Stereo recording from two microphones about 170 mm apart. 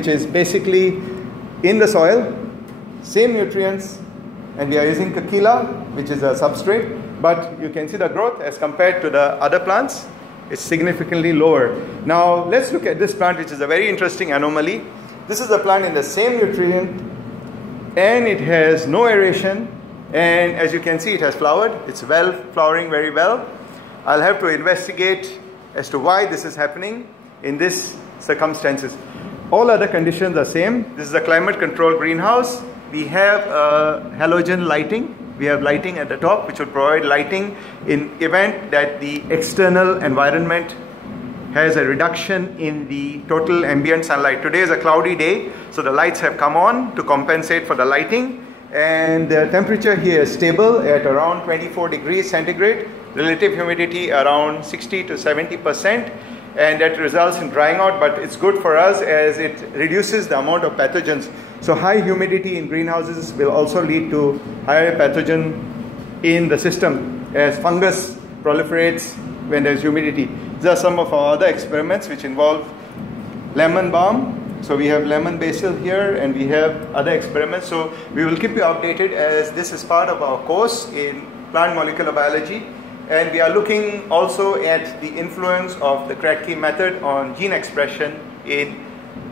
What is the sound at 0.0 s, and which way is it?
A man's voice, 30° right (ahead or behind).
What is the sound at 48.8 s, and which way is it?
Speech, 20° right (ahead or behind).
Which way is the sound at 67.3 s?
10° right (ahead or behind).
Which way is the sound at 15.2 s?
20° right (ahead or behind).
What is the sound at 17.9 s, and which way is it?
A man's voice, 10° right (ahead or behind).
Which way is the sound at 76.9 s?
10° left (ahead or behind).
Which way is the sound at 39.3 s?
15° right (ahead or behind).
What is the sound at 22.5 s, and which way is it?
A man's voice, 15° left (ahead or behind).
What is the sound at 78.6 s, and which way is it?
A man's voice, 25° left (ahead or behind).